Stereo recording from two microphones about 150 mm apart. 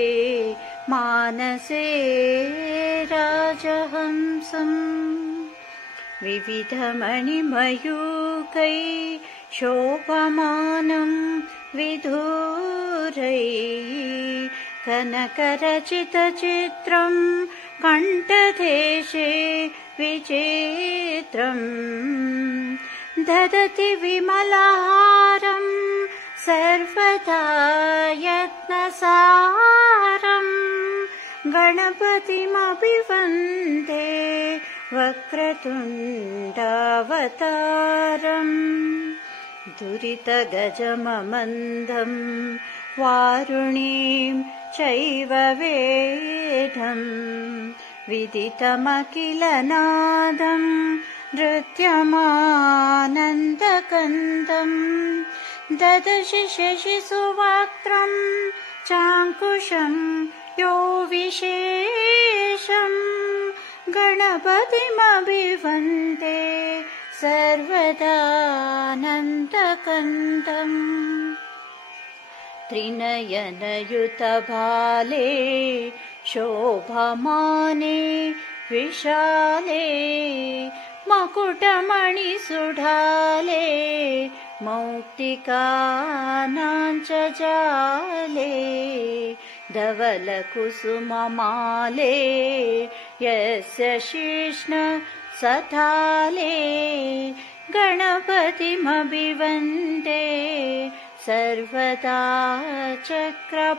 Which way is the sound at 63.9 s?
20° left (ahead or behind).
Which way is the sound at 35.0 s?
15° left (ahead or behind).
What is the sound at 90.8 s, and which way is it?
Music, 5° left (ahead or behind).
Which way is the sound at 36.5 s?
15° left (ahead or behind).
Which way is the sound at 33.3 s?
5° left (ahead or behind).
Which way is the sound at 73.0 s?
Centre (ahead or behind).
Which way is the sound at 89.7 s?
5° left (ahead or behind).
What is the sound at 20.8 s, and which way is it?
Music, 5° left (ahead or behind).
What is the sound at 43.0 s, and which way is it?
Music, 15° left (ahead or behind).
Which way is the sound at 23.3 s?
10° left (ahead or behind).